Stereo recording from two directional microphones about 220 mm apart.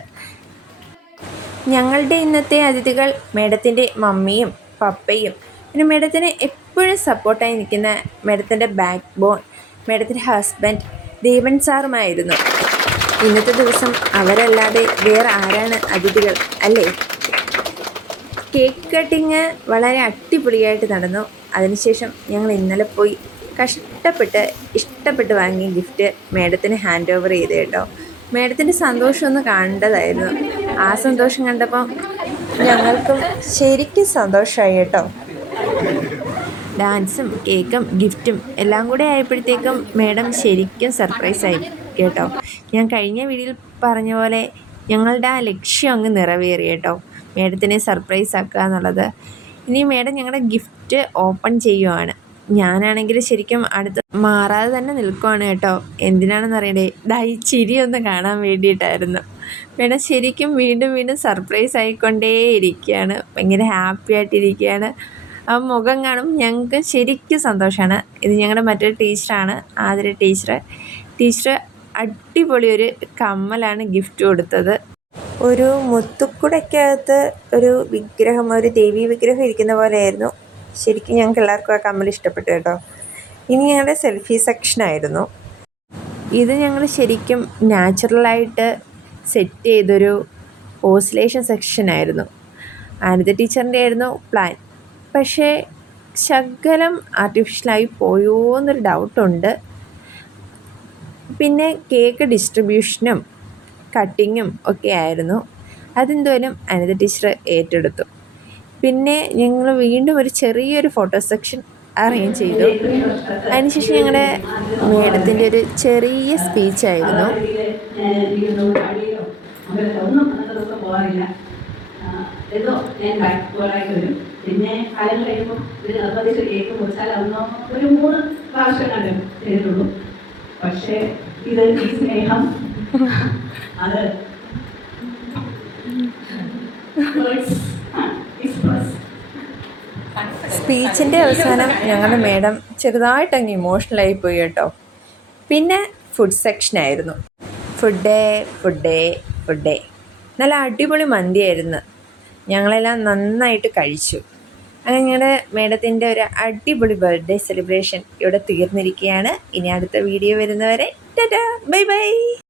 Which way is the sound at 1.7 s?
15° right (ahead or behind).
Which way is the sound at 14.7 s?
15° right (ahead or behind).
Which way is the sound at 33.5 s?
15° right (ahead or behind).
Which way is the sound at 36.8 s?
15° right (ahead or behind).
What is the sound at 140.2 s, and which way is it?
A woman's voice, 20° right (ahead or behind).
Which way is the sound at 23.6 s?
10° right (ahead or behind).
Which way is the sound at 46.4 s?
15° right (ahead or behind).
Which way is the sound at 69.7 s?
10° right (ahead or behind).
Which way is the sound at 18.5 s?
10° right (ahead or behind).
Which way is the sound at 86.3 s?
10° right (ahead or behind).